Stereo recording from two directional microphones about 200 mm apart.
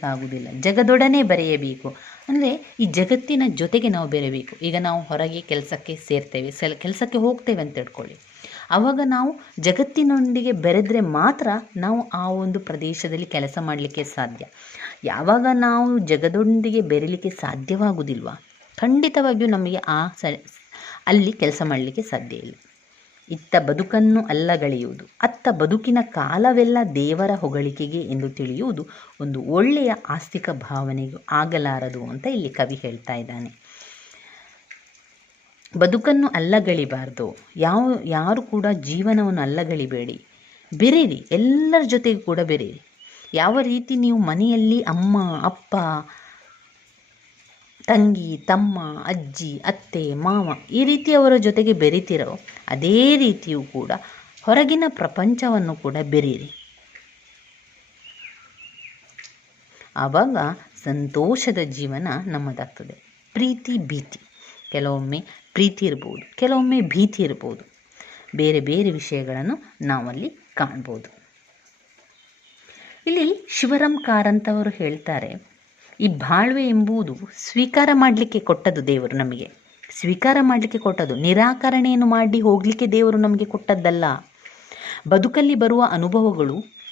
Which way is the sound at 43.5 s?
15° left (ahead or behind).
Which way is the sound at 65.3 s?
20° left (ahead or behind).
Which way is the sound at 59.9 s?
15° left (ahead or behind).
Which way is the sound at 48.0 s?
10° left (ahead or behind).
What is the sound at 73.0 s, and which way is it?
Speech, 15° left (ahead or behind).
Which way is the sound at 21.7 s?
15° left (ahead or behind).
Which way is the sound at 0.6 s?
15° left (ahead or behind).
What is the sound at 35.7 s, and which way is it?
Speech, 10° left (ahead or behind).